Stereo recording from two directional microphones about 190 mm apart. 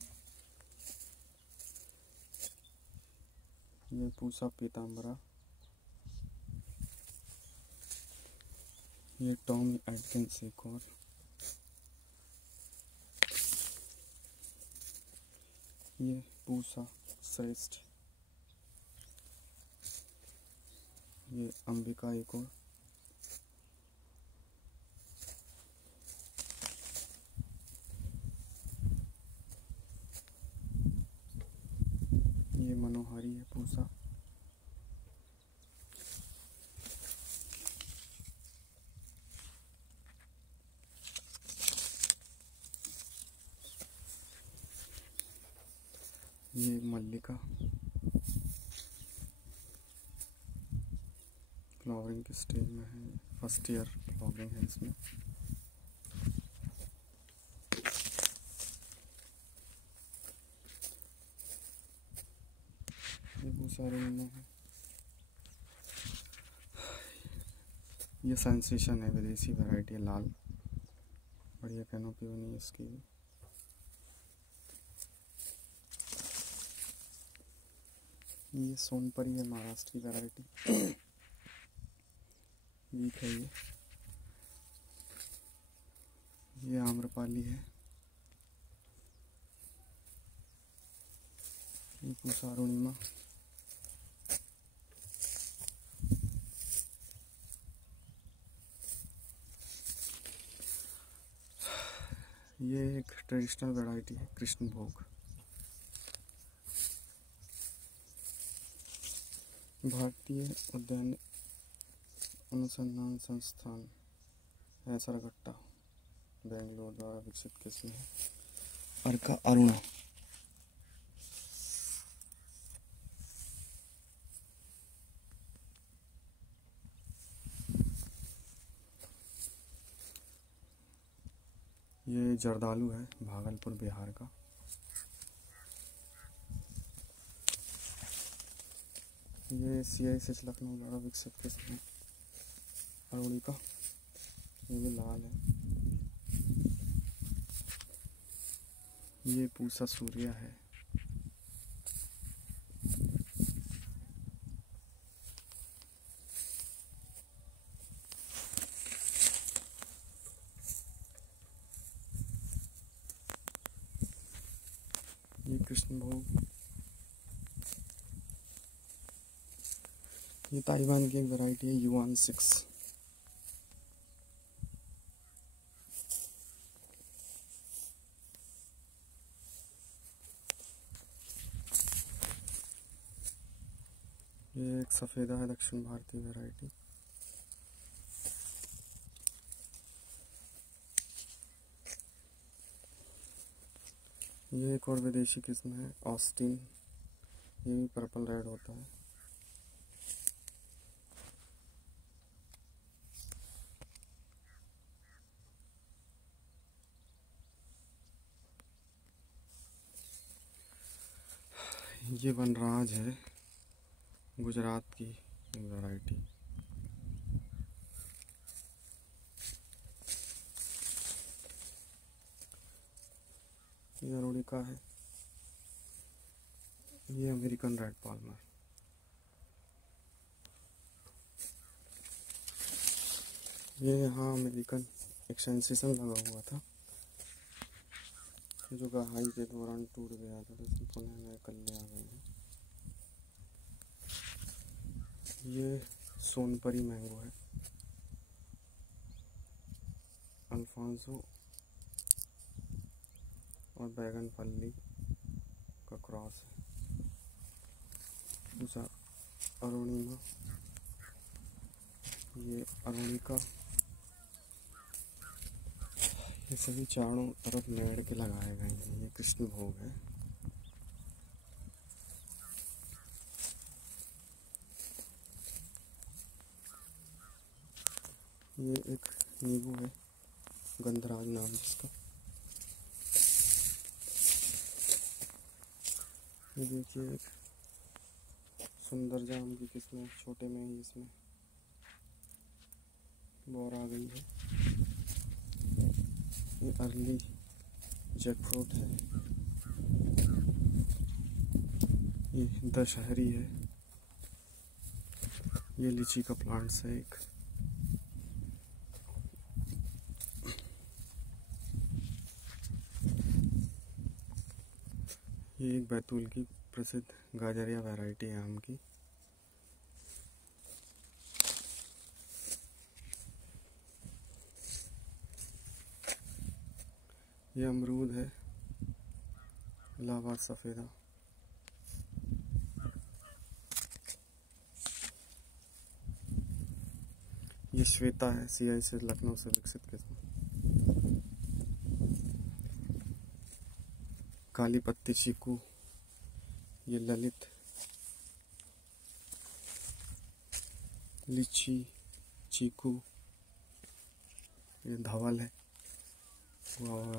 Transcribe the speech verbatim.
Ini pusat Pitambara, ये Tommy Adkins एक और, ये पूसा श्रेष्ठ, ये अंबिका एक और, ये मनोहारी है पूसा, ये मल्लिका फ्लावरिंग के स्टेज में है, फर्स्ट ईयर फ्लावरिंग है इसमें। ये बहुत सारे में है, ये सेंसेशन है, विदेशी वैरायटी है, लाल, बढ़िया कैनोपी बनी है इसकी। ये सोनपरी है, महाराष्ट्र की वैरायटी, वीक है ये। ये आम्रपाली है, ये पूसा अरुणिमा, ये एक ट्रेडिशनल वैरायटी है, कृष्ण भोग, भारतीय उद्यान अनुसंधान संस्थान हैसरगट्टा बेंगलोर द्वारा विकसित किस्म है। अर्का अरुणा, ये जर्दालू है, भागलपुर बिहार का। ये सी आई से लखनऊ द्वारा विकसित किस्म है अरुणी का, ये भी लाल है। ये पूसा सूर्या है, ये कृष्ण भोग, ये ताइवान की एक वैरायटी है, युआन सिक्स। ये एक सफेदा है, दक्षिण भारतीय वैरायटी। ये एक और विदेशी किस्म है ऑस्टिन, ये भी पर्पल रेड होता है। ये वनराज है, गुजरात की वैरायटी। ये अरोड़िका है, ये अमेरिकन रेड पाल्मर। ये यहाँ अमेरिकन एक सेंसेशन लगा हुआ था जो गहाई के दौरान टूट गया था, तो इसमें पुनः नए कल्ले आ गए हैं। ये सोनपरी मैंगो है, अल्फांसो और बैगन फल्ली का क्रॉस है। दूसरा अरुणिमा, ये अरुणिका। ये सभी चारों तरफ मेड़ के लगाए गए हैं। ये कृष्ण भोग है। ये एक नींबू है, गंधराज नाम जिसका। ये देखिए एक सुंदर जाम की किस्म, छोटे में ही इसमें बोर आ गई है। ये अर्ली जैकफ्रूट है। ये दशहरी है। ये लीची का प्लांट्स है एक। ये एक बैतूल की प्रसिद्ध गाजरिया वैरायटी है आम की। ये अमरूद है, इलाहाबाद सफ़ेदा। ये श्वेता है, सीआई से लखनऊ से विकसित किस्म। काली पत्ती चीकू, ये ललित। लीची चीकू, ये धवल है। वाह।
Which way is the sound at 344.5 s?
20° left (ahead or behind).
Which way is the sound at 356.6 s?
55° right (ahead or behind).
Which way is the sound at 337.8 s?
15° left (ahead or behind).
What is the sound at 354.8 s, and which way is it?
Speech, 15° left (ahead or behind).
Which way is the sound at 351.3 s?
30° left (ahead or behind).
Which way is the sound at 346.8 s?
25° left (ahead or behind).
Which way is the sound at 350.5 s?
55° right (ahead or behind).